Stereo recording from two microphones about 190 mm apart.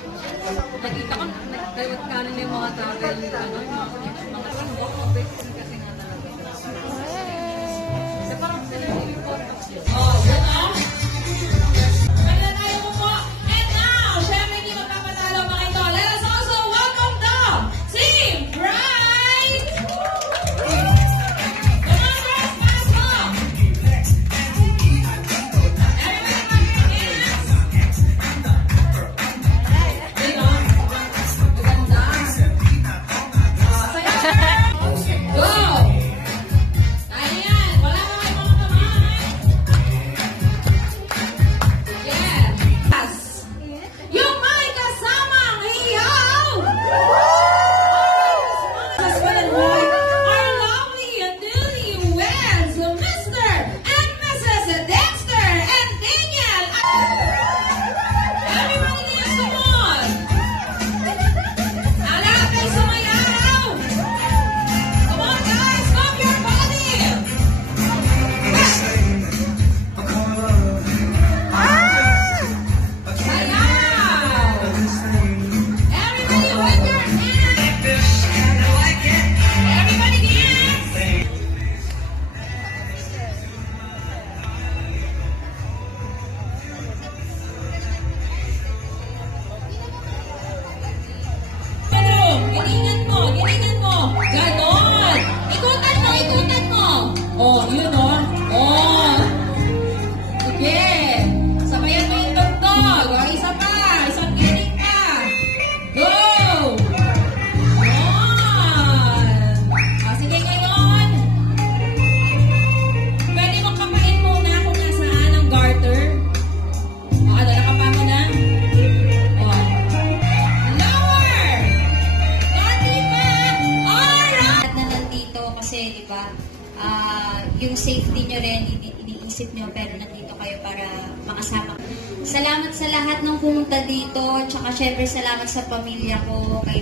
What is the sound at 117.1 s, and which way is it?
Music, 65° right (ahead or behind).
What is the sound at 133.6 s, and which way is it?
A woman's voice, 45° right (ahead or behind).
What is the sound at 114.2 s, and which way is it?
Music, 60° right (ahead or behind).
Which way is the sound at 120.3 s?
60° right (ahead or behind).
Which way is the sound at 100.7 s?
65° right (ahead or behind).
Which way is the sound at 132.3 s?
45° right (ahead or behind).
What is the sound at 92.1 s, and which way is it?
Music, 60° right (ahead or behind).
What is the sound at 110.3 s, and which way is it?
Music, 65° right (ahead or behind).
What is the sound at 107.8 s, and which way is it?
Music, 60° right (ahead or behind).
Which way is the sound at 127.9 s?
50° right (ahead or behind).